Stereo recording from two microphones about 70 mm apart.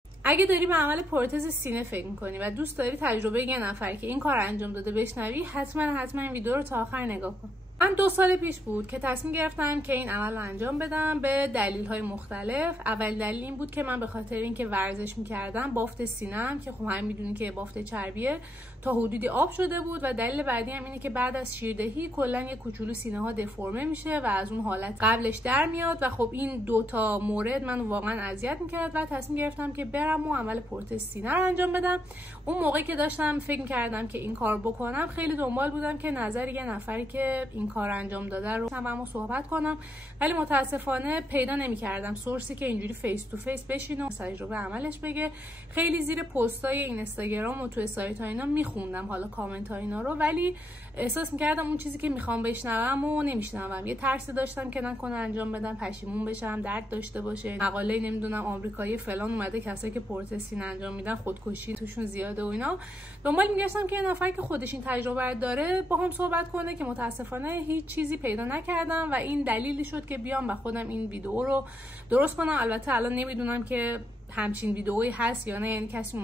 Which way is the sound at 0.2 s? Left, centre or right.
Right.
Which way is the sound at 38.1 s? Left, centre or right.
Right.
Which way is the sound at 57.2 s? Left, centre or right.
Right.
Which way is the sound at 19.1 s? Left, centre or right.
Right.